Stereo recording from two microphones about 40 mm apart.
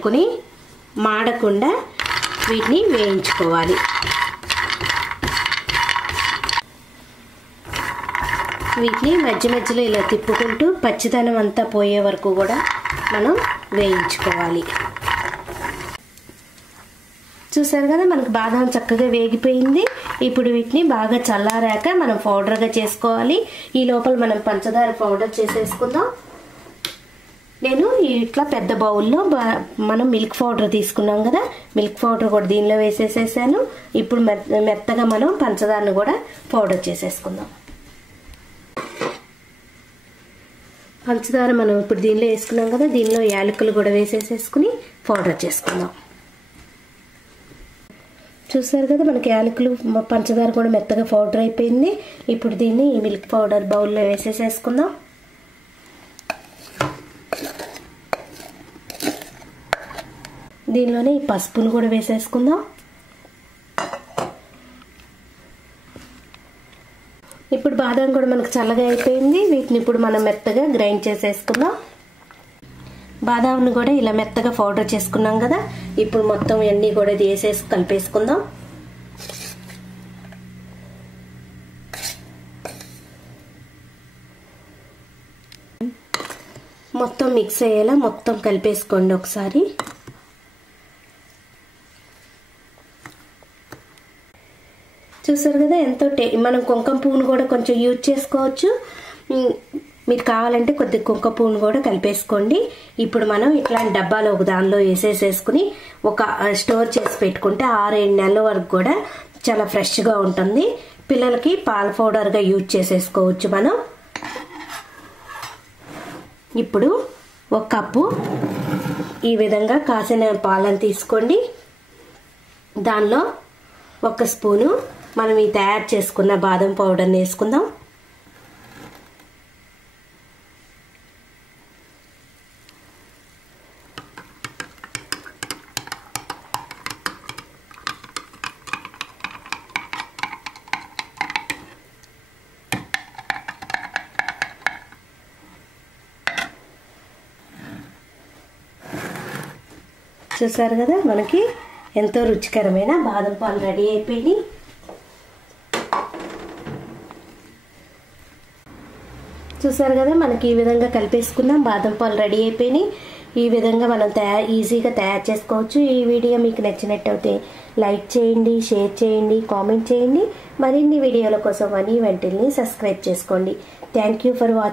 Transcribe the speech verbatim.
కొని మాడకుండా వీటిని వేయించుకోవాలి. వీటిని మధ్య మధ్యలో ఇలా తిప్పుకుంటూ పచ్చిదనం అంతా పోయే వరకు కూడా మనం వేయించుకోవాలి. చూసారు కదా మనకు బాదం చక్కగా వేగిపోయింది. ఇప్పుడు వీటిని బాగా చల్లారాక మనం పౌడర్గా చేసుకోవాలి. ఈ లోపల మనం పంచదార పౌడర్ చేసేసుకుందాం. నేను ఇట్లా పెద్ద బౌల్లో మనం మిల్క్ పౌడర్ తీసుకున్నాం కదా, మిల్క్ పౌడర్ కూడా దీనిలో వేసేసేసాను. ఇప్పుడు మెత్తగా మనం పంచదారను కూడా పౌడర్ చేసేసుకుందాం. పంచదార మనం ఇప్పుడు దీనిలో వేసుకున్నాం కదా, దీనిలో యాలకులు కూడా వేసేసేసుకుని పౌడర్ చేసుకుందాం. చూసారు కదా మనకి యాలకులు పంచదార కూడా మెత్తగా పౌడర్ అయిపోయింది. ఇప్పుడు దీన్ని ఈ మిల్క్ పౌడర్ బౌల్లో వేసేసేసుకుందాం. దీనిలోనే ఈ పసుపును కూడా వేసేసుకుందాం. ఇప్పుడు బాదం కూడా మనకు చల్లగా అయిపోయింది. వీటిని ఇప్పుడు మనం మెత్తగా గ్రైండ్ చేసేసుకుందాం. బాదాంను కూడా ఇలా మెత్తగా పౌడర్ చేసుకున్నాం కదా, ఇప్పుడు మొత్తం అన్నీ కూడా వేసేసి కలిపేసుకుందాం. మొత్తం మిక్స్ అయ్యేలా మొత్తం కలిపేసుకోండి ఒకసారి. చూసారు కదా ఎంతో టే మనం కుంకుమ పువ్వును కూడా కొంచెం యూజ్ చేసుకోవచ్చు. మీరు కావాలంటే కొద్ది కుంకుమ పువ్వును కూడా కలిపేసుకోండి. ఇప్పుడు మనం ఇట్లాంటి డబ్బాలో ఒక దానిలో వేసేసేసుకుని ఒక స్టోర్ చేసి పెట్టుకుంటే ఆరేడు నెలల వరకు కూడా చాలా ఫ్రెష్గా ఉంటుంది. పిల్లలకి పాల పౌడర్గా యూజ్ చేసేసుకోవచ్చు మనం. ఇప్పుడు ఒక కప్పు ఈ విధంగా కాసిన పాలను తీసుకోండి. దానిలో ఒక స్పూను మనం ఈ తయారు చేసుకున్న బాదం పౌడర్ని వేసుకుందాం. చూసారు కదా మనకి ఎంతో రుచికరమైన బాదం పాలు రెడీ అయిపోయి. చూసారు కదా మనకి ఈ విధంగా కలిపేసుకున్నాం. బాదం పాలు రెడీ అయిపోయినాయి. ఈ విధంగా మనం తయారు ఈజీగా తయారు చేసుకోవచ్చు. ఈ వీడియో మీకు నచ్చినట్టయితే లైక్ చేయండి, షేర్ చేయండి, కామెంట్ చేయండి. మరిన్ని వీడియోల కోసం అని వెంటనే సబ్స్క్రైబ్ చేసుకోండి. Thank you for watching.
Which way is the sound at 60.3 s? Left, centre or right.
Centre.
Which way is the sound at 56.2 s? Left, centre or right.
Centre.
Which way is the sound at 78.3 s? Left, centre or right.
Centre.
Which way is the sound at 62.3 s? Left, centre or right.
Centre.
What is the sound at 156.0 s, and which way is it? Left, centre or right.
Music, centre.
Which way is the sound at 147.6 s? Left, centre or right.
Centre.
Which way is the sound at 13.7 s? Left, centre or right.
Centre.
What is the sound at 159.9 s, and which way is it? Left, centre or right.
Speech, right.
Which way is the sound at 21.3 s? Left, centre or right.
Centre.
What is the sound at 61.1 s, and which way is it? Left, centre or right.
A woman's voice, centre.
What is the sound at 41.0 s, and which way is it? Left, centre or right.
Speech, centre.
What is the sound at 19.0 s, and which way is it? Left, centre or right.
Speech, right.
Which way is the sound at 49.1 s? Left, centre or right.
Right.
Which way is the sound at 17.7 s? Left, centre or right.
Centre.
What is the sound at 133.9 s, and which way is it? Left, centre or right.
Stir, centre.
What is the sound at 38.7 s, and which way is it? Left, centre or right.
Dishes, centre.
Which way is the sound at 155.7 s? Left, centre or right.
Right.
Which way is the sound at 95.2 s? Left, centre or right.
Centre.